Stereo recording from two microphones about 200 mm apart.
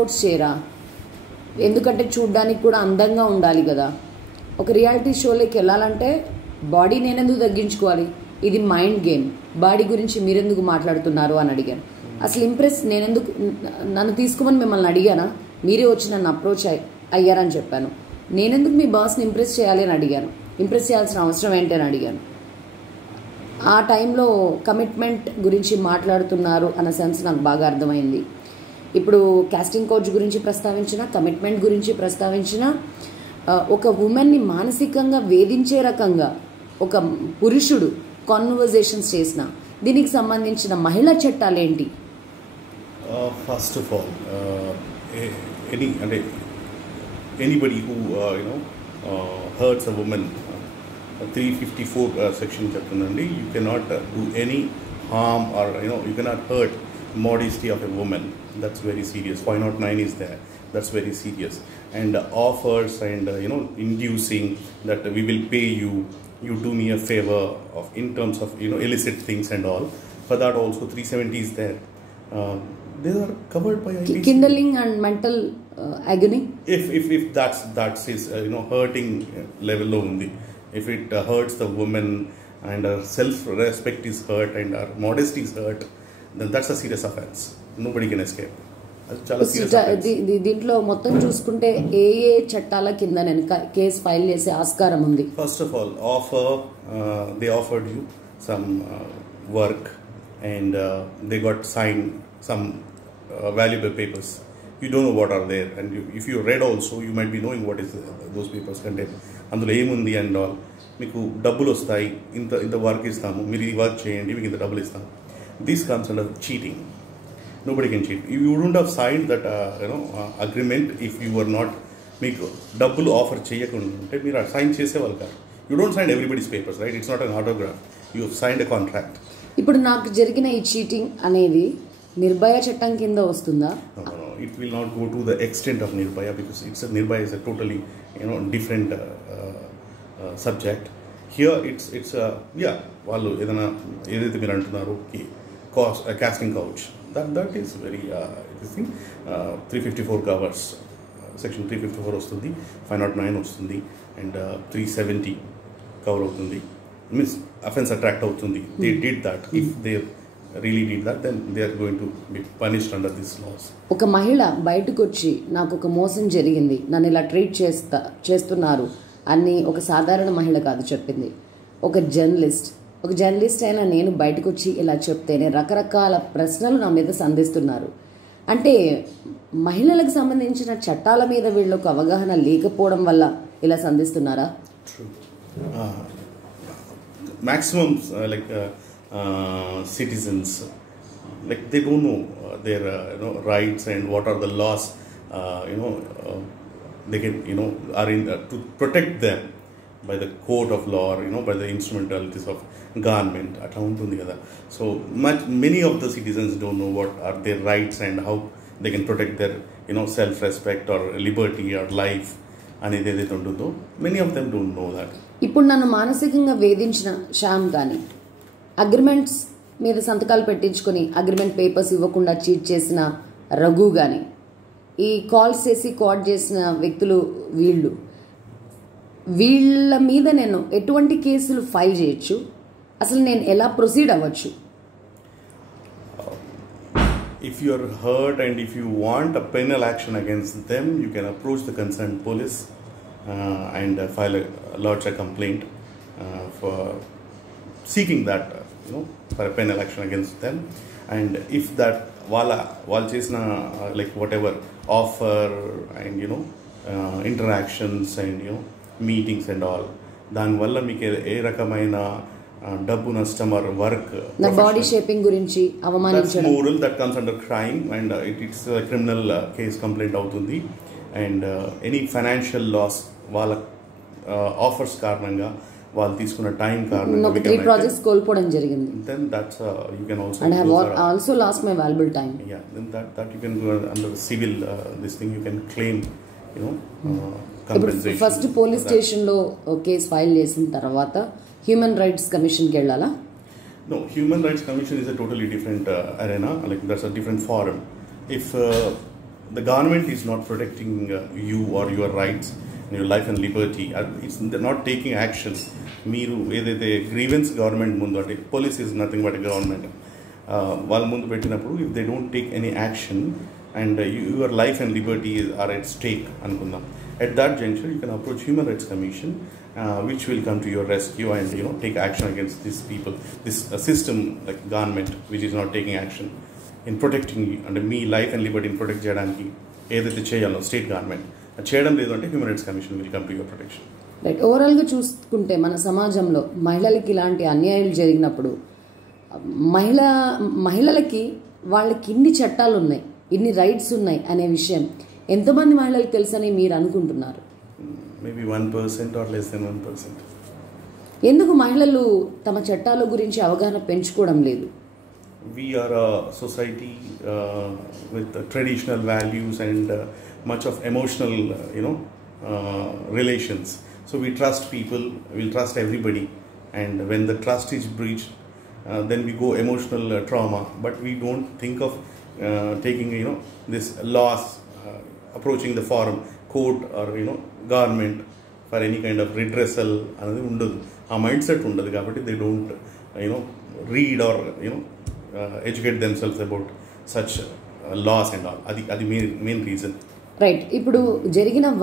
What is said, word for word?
చేయరా, ఎందుకంటే చూడ్డానికి కూడా అందంగా ఉండాలి కదా. ఒక రియాలిటీ షోలోకి వెళ్ళాలంటే బాడీ నేనెందుకు తగ్గించుకోవాలి, ఇది మైండ్ గేమ్, బాడీ గురించి మీరెందుకు మాట్లాడుతున్నారు అని అడిగాను. అసలు ఇంప్రెస్ నేనెందుకు, నన్ను తీసుకోమని మిమ్మల్ని అడిగానా, మీరే వచ్చి నన్ను అప్రోచ్ అయ్యారని చెప్పాను. నేనెందుకు మీ బాస్ని ఇంప్రెస్ చేయాలి అని అడిగాను, ఇంప్రెస్ చేయాల్సిన అవసరం ఏంటి అని అడిగాను. ఆ టైంలో కమిట్మెంట్ గురించి మాట్లాడుతున్నారు అన్న సెన్స్ నాకు బాగా అర్థమైంది. ఇప్పుడు కాస్టింగ్ కోచ్ గురించి ప్రస్తావించిన, కమిట్మెంట్ గురించి ప్రస్తావించిన, ఒక ఉమెన్ని మానసికంగా వేధించే రకంగా ఒక పురుషుడు కాన్వర్జేషన్స్ చేసిన, దీనికి సంబంధించిన మహిళా చట్టాలు ఏంటి? ఫస్ట్ ఆఫ్ ఆల్ ఎనీ అంటే anybody who you know hurts a women, three fifty four section చెప్తుందండి, you cannot do any harm are you know you cannot hurt modesty of a woman. That's very serious. five oh nine is there. That's very serious. And uh, offers and uh, you know inducing that we will pay you, you do me a favor of in terms of you know illicit things and all. For that also three seventy is there. Uh, they are covered by I P C. Kindling and mental uh, agony. If if if that's that's his uh, you know hurting level only. If it uh, hurts the woman and her self-respect is hurt and her modesty is hurt, then that's a serious offense. Nobody can escape. చాలా serious offense. దీంట్లో మొత్తం చూసుకుంటే ఏ ఏ చట్టాల కింద నేను case file చేసే ఆస్కారం ఉంది? First of all offer, they offered you some work and they got sign some valuable papers. You don't know what are there, and you, if you read also you might be knowing what is uh, those papers contain. అందులో ఏముంది and all. మీకు డబ్బులు వస్తాయి, ఇంత ఇంత work ఇస్తాము, మీరు ఈ వర్క్ చేయండి, మీకు ఇంత డబ్బులు ఇస్తాము. This comes under cheating. Nobody can cheat. You wouldn't have signed that uh, you know uh, agreement if you were not మీకు డబ్బులు ఆఫర్ చేయకుంటే మీరు సైన్ చేసేవాళ్ళు కాదు. You don't sign everybody's papers, right? It's not an autograph. You have signed a contract. ఇప్పుడు నాకు జరిగిన ఈ చీటింగ్ అనేది నిర్భయ చట్టం కింద వస్తుందా? No, no, no. It will not go to the extent of Nirbhaya because it's a Nirbhaya is a totally you know different uh, uh, subject. Here it's it's a yeah వాళ్ళు ఏదైనా ఏదైతే మీరు అంటున్నారు cost casting couch that that is very this thing three fifty four covers section three fifty four వస్తుంది, five not nine వస్తుంది and three seventy cover అవుతుంది. Means offence attract అవుతుంది. They did that. If they really did that then they are going to be punished under this loss. ఒక మహిళ బయటకు వచ్చి నాకు ఒక మోసం జరిగింది, నన్ను ఇలా ట్రీట్ చేస్తా చేస్తున్నారు అని ఒక సాధారణ మహిళ కాదు చెప్పింది, ఒక జర్నలిస్ట్. ఒక జర్నలిస్ట్ అయినా నేను బయటకు వచ్చి ఇలా చెప్తేనే రకరకాల ప్రశ్నలు నా మీద సంధిస్తున్నారు. అంటే మహిళలకు సంబంధించిన చట్టాల మీద వీళ్ళకు అవగాహన లేకపోవడం వల్ల ఇలా సంధిస్తున్నారా? maximum uh, like uh, uh, citizens like they don't know uh, their uh, you know rights and what are the laws uh, you know uh, they can you know are in uh, to protect them. by the code of law, or you know, by the instrumentalities of government. Atla untundi kada. So much many of the citizens don't know what are their rights and how they can protect their, you know, self-respect or liberty or life అనేది ఏదైతే ఉంటుందో many of them don't know that. ఇప్పుడు నన్ను మానసికంగా వేధించిన శ్యామ్ గాని agreements మీద సంతకాలు పెట్టించుకొని అగ్రిమెంట్ పేపర్స్ ఇవ్వకుండా చీట్ చేసిన రఘు గాని ఈ కాల్స్ చేసి కాల్ చేసిన వ్యక్తులు వీళ్ళు వీళ్ళ మీద నేను ఎటువంటి కేసులు ఫైల్ చేయొచ్చు, అసలు నేను ఎలా ప్రొసీడ్ అవ్వచ్చు? If you are hurt and if you want a penal action against them, you can approach the concerned police uh, and uh, file a lodge a complaint uh, for seeking that uh, you know, for a penal action against them. And if that wala wal chesna uh, like whatever offer and you know uh, interactions and you know meetings and all, dan valla meeke e rakamaina డబ్బు నష్టం are work నా body shaping గురించి అవమానించడం moral that comes under crime and it it's criminal case complaint అవుతుంది. And any financial loss వాళ్ళ offers కారణంగా వాళ్ళు తీసుకున్న టైం కారణంగా త్రీ ప్రాజెక్ట్స్ కోల్పోవడం జరిగింది, then that's you can also and have also lost my valuable time. Yeah then that that you can go under civil this thing you can claim you know compensation. First police station లో case file చేసిన తర్వాత human rights commission కి వెళ్ళాలా? No, human rights commission is a totally different uh, arena, like that's a different forum. If uh, the government is not protecting uh, you or your rights and your life and liberty, uh, it's not taking action. Meeru edaithe grievance government mundu ante police is nothing but a government vaal mundu pettinappudu, if they don't take any action and uh, your life and liberty are at stake anukundam, at that juncture you can approach human rights commission uh, which will come to your rescue and you know take action against these people, this uh, system like government which is not taking action in protecting and me life and liberty in protect cheyadaniki edaithe cheyalo state government cheyadam ledu ante human rights commission will come to your protection. Right, overall ga chusukunte mana samajamlo mahilalaki ilanti అన్యాయాలు జరిగినప్పుడు మహిళ మహిళలకి వాళ్ళకి ఇన్ని చట్టాలు ఉన్నాయి, ఇన్ని rights ఉన్నాయి అనే విషయం ఎంతమంది మహిళలకు తెలుసని మీరు అనుకుంటున్నారు? Maybe one percent are less than one percent. ఎందుకు మహిళలు తమ చట్టాల గురించి అవగాహన పెంచుకోవడం లేదు? We are a society uh, with uh, traditional values and uh, much of emotional uh, you know uh, relations. So we trust people, we'll trust everybody, and when the trust is breached, uh, then we go emotional uh, trauma. But we don't think of uh, taking you know this loss. Approaching the forum, court or you know government for any kind of redressal another undadu, aa mindset undadu kabatti they don't uh, you know read or you know uh, educate themselves about such uh, laws and all. adi adi main main reason. Right, ippudu jarigina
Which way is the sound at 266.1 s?
15° left (ahead or behind).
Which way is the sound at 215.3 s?
40° left (ahead or behind).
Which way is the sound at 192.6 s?
10° left (ahead or behind).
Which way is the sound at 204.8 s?
10° left (ahead or behind).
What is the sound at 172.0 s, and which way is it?
A woman's voice, 40° left (ahead or behind).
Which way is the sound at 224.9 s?
40° left (ahead or behind).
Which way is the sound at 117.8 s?
10° left (ahead or behind).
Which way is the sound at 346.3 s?
45° left (ahead or behind).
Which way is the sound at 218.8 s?
40° left (ahead or behind).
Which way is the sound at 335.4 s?
40° left (ahead or behind).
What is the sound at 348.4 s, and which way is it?
Speech, 15° left (ahead or behind).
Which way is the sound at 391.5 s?
45° left (ahead or behind).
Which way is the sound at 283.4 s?
10° left (ahead or behind).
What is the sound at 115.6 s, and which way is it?
A man's voice, 10° left (ahead or behind).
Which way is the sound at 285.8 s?
10° left (ahead or behind).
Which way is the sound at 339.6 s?
45° left (ahead or behind).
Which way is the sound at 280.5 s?
40° left (ahead or behind).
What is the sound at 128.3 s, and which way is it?
A man's voice, 10° left (ahead or behind).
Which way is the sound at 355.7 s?
10° left (ahead or behind).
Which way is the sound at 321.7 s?
10° left (ahead or behind).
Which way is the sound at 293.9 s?
15° left (ahead or behind).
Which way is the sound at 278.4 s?
45° left (ahead or behind).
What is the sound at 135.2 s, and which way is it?
A man's voice, 10° left (ahead or behind).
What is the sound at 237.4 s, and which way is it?
A man's voice, 10° left (ahead or behind).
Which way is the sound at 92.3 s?
40° left (ahead or behind).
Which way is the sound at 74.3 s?
40° left (ahead or behind).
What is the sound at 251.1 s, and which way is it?
A man's voice, 10° left (ahead or behind).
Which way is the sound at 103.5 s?
10° left (ahead or behind).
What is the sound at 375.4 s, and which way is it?
Speech, 10° left (ahead or behind).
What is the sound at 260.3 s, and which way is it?
Speech, 10° left (ahead or behind).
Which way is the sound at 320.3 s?
5° left (ahead or behind).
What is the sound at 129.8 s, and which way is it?
A woman's voice, 45° left (ahead or behind).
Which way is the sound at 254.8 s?
10° left (ahead or behind).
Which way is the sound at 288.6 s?
50° left (ahead or behind).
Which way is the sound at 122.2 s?
10° left (ahead or behind).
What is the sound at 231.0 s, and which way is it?
A woman's voice, 45° left (ahead or behind).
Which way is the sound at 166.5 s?
40° left (ahead or behind).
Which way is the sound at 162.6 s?
10° left (ahead or behind).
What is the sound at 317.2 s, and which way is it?
Speech, 10° left (ahead or behind).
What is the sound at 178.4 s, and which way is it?
A woman's voice, 40° left (ahead or behind).